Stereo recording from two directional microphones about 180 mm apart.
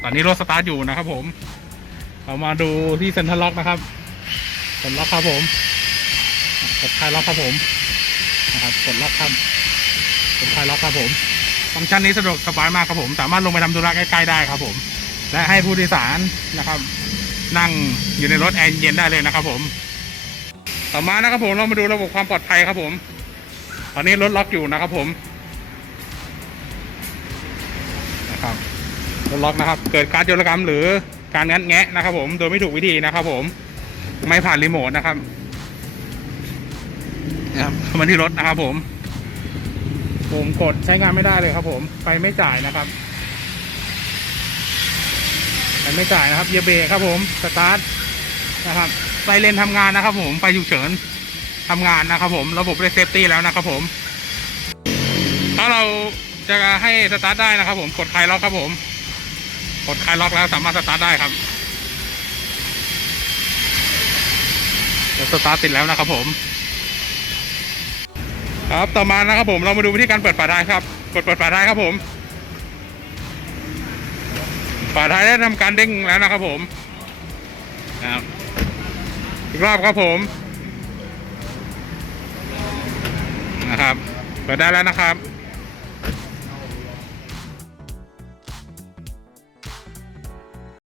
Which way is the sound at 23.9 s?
Centre (ahead or behind).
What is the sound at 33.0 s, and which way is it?
Speech, 5° left (ahead or behind).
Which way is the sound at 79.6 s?
10° right (ahead or behind).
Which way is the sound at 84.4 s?
5° left (ahead or behind).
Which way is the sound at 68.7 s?
Centre (ahead or behind).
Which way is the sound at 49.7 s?
Centre (ahead or behind).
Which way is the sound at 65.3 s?
15° right (ahead or behind).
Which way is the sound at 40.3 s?
20° right (ahead or behind).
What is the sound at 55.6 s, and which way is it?
Speech, centre (ahead or behind).